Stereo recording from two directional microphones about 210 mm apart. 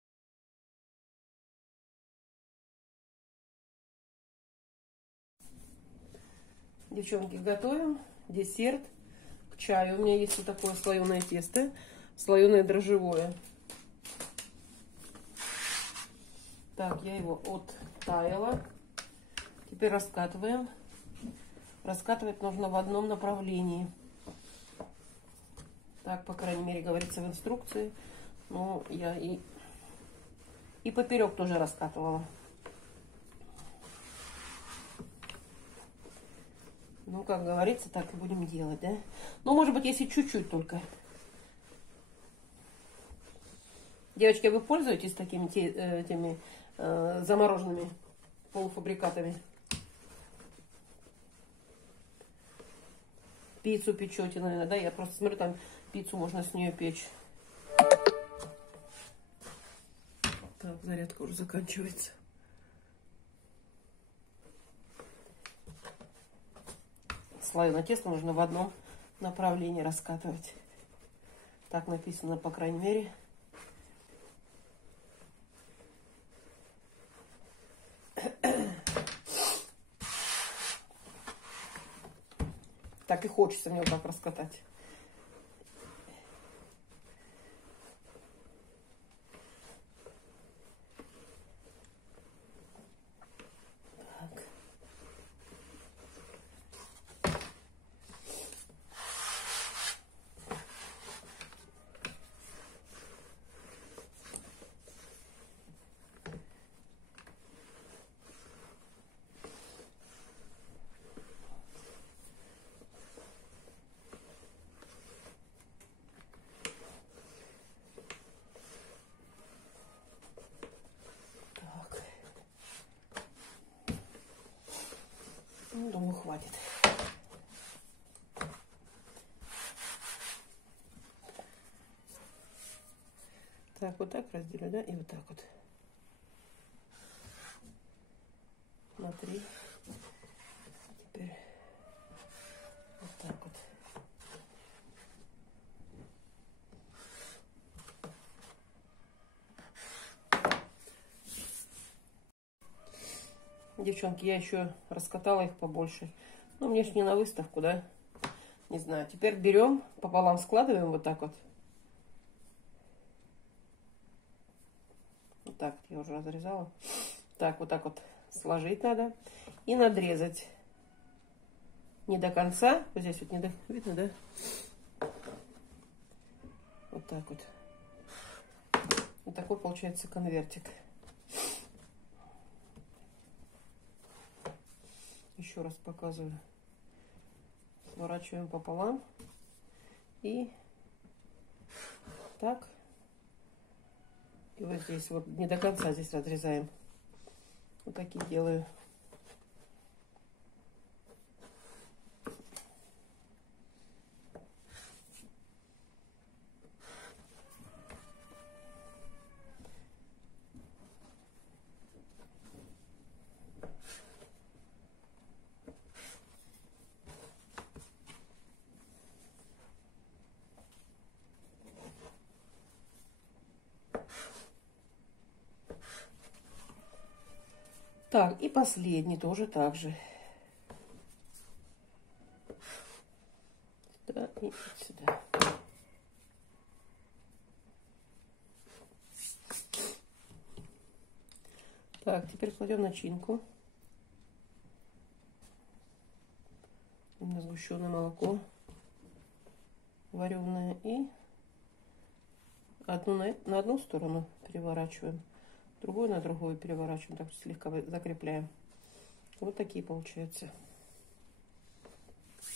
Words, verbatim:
Девчонки, готовим десерт к чаю. У меня есть вот такое слоеное тесто, слоеное дрожжевое. Так, я его оттаяла. Теперь раскатываем. Раскатывать нужно в одном направлении. Так, по крайней мере, говорится в инструкции. Ну, я и, и поперек тоже раскатывала. Ну, как говорится, так и будем делать, да? Ну, может быть, если чуть-чуть только. Девочки, вы пользуетесь такими те, этими э, замороженными полуфабрикатами? Пиццу печете, наверное, да? Я просто смотрю, там пиццу можно с нее печь. Так, зарядка уже заканчивается. Слоеное тесто нужно в одном направлении раскатывать. Так написано, по крайней мере. Так и хочется мне вот так раскатать. Так. Думаю, хватит. Так, вот так разделю, да, и вот так вот. Смотри. Теперь вот так вот. Девчонки, я еще раскатала их побольше. Ну, мне ж не на выставку, да? Не знаю. Теперь берем, пополам складываем вот так вот. Вот так я уже разрезала. Так, вот так вот сложить надо. И надрезать. Не до конца. Вот здесь вот не до... Видно, да? Вот так вот. Вот такой получается конвертик. Еще раз показываю. Сворачиваем пополам. И так. И вот здесь вот не до конца здесь разрезаем. Вот такие делаю. Так, и последний тоже так же. Сюда и сюда. Так, теперь кладем начинку. На сгущенное молоко вареное. И одну на, на одну сторону переворачиваем. Другую на другую переворачиваем, так слегка закрепляем. Вот такие получаются.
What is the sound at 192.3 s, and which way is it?
Speech, 45° left (ahead or behind).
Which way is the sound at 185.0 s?
35° left (ahead or behind).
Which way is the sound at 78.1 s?
40° left (ahead or behind).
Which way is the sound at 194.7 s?
45° left (ahead or behind).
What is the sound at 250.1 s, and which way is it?
Speech, 40° left (ahead or behind).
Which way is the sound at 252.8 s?
40° left (ahead or behind).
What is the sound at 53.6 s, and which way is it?
A woman's voice, 40° left (ahead or behind).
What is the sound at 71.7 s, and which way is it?
Speech, 30° left (ahead or behind).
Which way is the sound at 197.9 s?
35° left (ahead or behind).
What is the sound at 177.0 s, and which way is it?
Speech, 45° left (ahead or behind).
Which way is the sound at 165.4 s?
40° left (ahead or behind).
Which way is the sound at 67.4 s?
35° left (ahead or behind).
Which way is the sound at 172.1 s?
40° left (ahead or behind).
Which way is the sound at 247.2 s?
40° left (ahead or behind).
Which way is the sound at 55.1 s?
40° left (ahead or behind).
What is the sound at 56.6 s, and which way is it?
A woman's voice, 35° left (ahead or behind).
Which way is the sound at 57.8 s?
45° left (ahead or behind).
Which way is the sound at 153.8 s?
40° left (ahead or behind).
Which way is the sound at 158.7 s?
30° left (ahead or behind).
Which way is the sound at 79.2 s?
40° left (ahead or behind).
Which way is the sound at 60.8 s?
50° left (ahead or behind).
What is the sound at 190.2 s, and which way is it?
Speech, 40° left (ahead or behind).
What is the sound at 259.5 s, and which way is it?
Speech, 40° left (ahead or behind).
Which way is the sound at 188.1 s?
35° left (ahead or behind).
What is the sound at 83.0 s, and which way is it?
Speech, 40° left (ahead or behind).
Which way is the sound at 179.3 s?
40° left (ahead or behind).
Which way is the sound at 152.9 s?
45° left (ahead or behind).